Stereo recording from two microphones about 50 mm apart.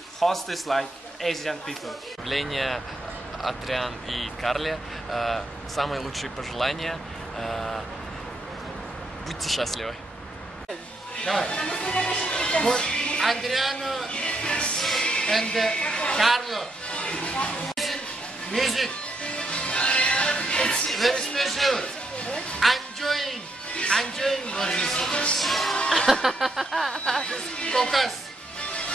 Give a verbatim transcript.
hostess like Asian people. Явление Адриан и Карли. Самые лучшие пожелания. Будьте счастливы. Давай. Adriano and Carlo. Music. It's very special. Enjoying. Enjoying what is it? Focus.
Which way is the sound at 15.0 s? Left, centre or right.
Centre.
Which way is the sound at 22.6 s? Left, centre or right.
Centre.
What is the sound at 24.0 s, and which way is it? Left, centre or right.
Speech, centre.